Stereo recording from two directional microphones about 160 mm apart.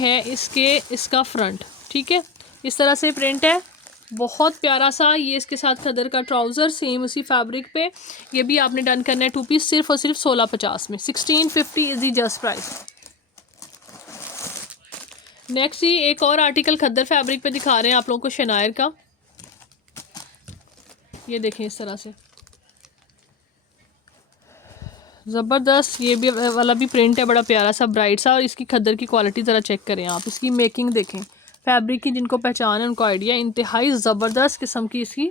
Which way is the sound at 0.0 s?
30° left (ahead or behind).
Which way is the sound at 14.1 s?
15° left (ahead or behind).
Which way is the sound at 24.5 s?
15° left (ahead or behind).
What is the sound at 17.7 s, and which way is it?
Speech, 45° left (ahead or behind).